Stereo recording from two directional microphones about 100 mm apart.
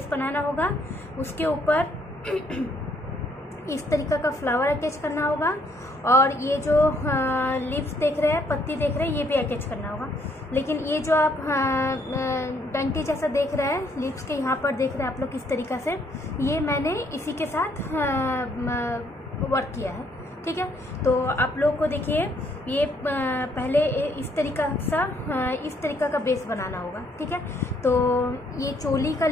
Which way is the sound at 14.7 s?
25° left (ahead or behind).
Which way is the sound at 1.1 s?
25° left (ahead or behind).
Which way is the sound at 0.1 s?
20° left (ahead or behind).